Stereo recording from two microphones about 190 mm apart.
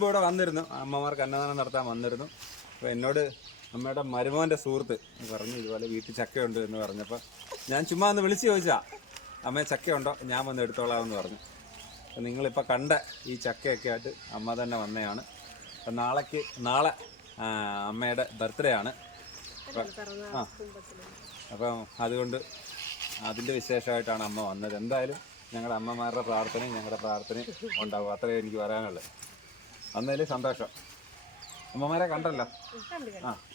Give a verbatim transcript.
ഇപ്പോൾ ഇവിടെ വന്നിരുന്നു, അമ്മമാർക്ക് അന്നദാനം നടത്താൻ വന്നിരുന്നു. അപ്പോൾ എന്നോട് അമ്മയുടെ മരുമോൻ്റെ സുഹൃത്ത് പറഞ്ഞു ഇതുപോലെ വീട്ടിൽ ചക്കയുണ്ട് എന്ന് പറഞ്ഞപ്പോൾ ഞാൻ ചുമ്മാ ഒന്ന് വിളിച്ച് ചോദിച്ചാ അമ്മ ചക്കയുണ്ടോ, ഞാൻ വന്ന് എടുത്തോളാമെന്ന് പറഞ്ഞു. അപ്പം നിങ്ങളിപ്പോൾ കണ്ട ഈ ചക്കയൊക്കെ ആയിട്ട് അമ്മ തന്നെ വന്നതാണ്. അപ്പം നാളേക്ക് നാളെ അമ്മയുടെ ബർത്ത്ഡേ ആണ്. അപ്പം ആ അപ്പം അതുകൊണ്ട് അതിൻ്റെ വിശേഷമായിട്ടാണ് അമ്മ വന്നത്. എന്തായാലും ഞങ്ങളുടെ അമ്മമാരുടെ പ്രാർത്ഥനയും ഞങ്ങളുടെ പ്രാർത്ഥനയും ഉണ്ടാവും, അത്രയും എനിക്ക് പറയാനുള്ളത്. അന്നേലും സന്തോഷം. അമ്മമാരെ കണ്ടല്ലോ. ആ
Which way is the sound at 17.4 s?
30° left (ahead or behind).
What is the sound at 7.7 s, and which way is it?
Speech, 30° left (ahead or behind).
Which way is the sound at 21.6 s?
30° left (ahead or behind).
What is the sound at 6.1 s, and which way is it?
Speech, 35° left (ahead or behind).